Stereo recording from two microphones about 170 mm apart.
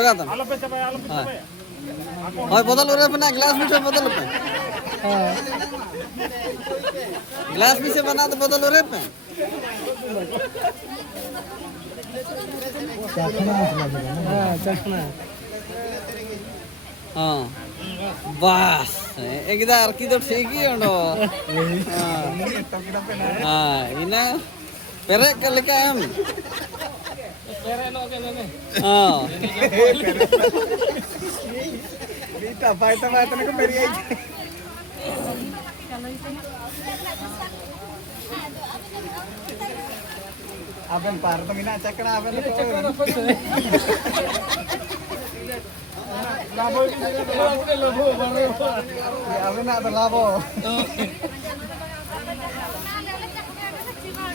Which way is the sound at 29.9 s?
30° left (ahead or behind).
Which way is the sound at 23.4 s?
30° left (ahead or behind).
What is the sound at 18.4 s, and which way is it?
Speech, 35° left (ahead or behind).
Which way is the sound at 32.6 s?
60° right (ahead or behind).